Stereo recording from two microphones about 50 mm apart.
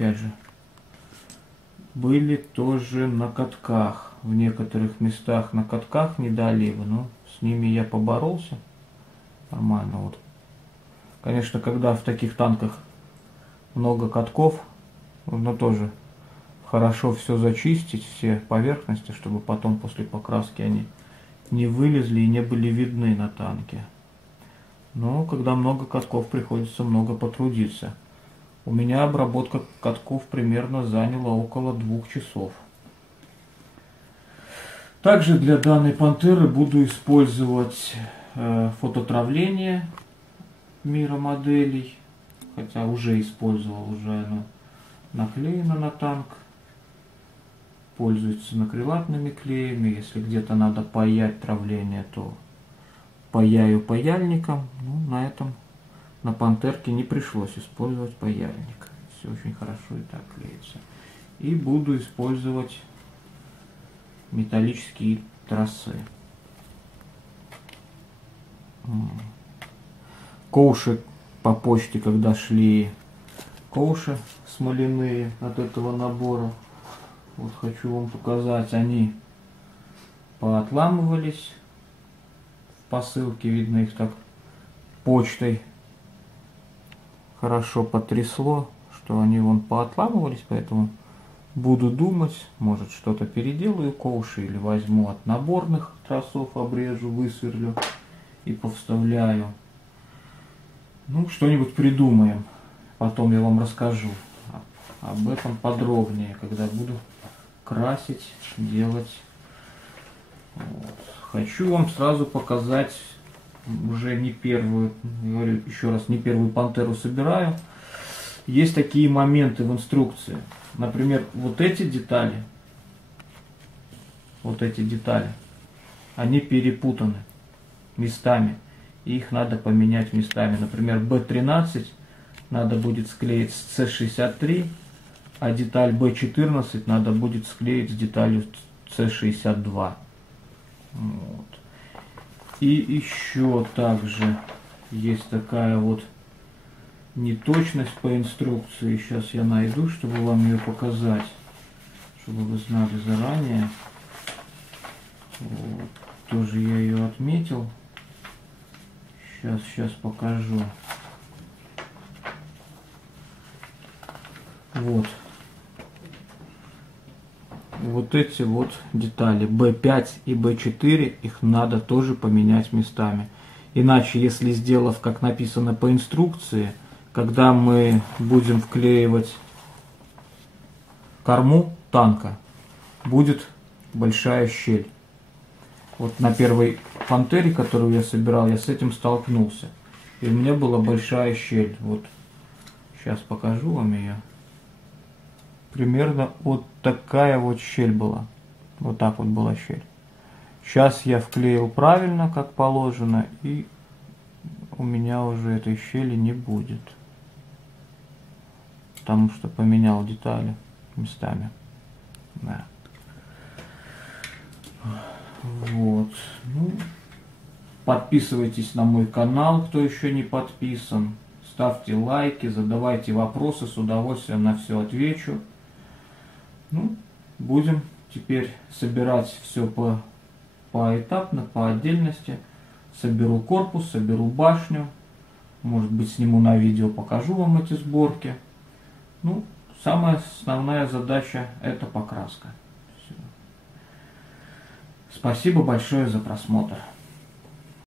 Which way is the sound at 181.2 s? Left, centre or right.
Centre.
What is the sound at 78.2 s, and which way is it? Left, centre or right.
Speech, centre.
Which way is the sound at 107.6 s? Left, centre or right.
Centre.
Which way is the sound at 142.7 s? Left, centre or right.
Centre.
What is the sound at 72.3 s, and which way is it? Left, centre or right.
Speech, centre.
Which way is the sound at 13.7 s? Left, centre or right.
Centre.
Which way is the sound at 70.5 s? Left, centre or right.
Centre.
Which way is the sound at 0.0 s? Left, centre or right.
Centre.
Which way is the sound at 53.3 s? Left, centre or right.
Centre.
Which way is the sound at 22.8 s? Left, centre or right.
Centre.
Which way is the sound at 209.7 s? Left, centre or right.
Centre.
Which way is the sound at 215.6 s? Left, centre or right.
Centre.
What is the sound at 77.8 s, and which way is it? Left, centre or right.
Speech, right.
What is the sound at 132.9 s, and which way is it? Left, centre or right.
Speech, centre.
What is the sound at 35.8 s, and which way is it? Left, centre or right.
Speech, centre.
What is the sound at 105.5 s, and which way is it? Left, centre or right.
Speech, centre.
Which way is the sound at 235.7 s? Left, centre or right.
Centre.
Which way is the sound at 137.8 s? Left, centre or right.
Left.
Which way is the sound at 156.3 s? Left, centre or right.
Centre.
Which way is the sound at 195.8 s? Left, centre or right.
Centre.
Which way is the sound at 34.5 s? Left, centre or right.
Centre.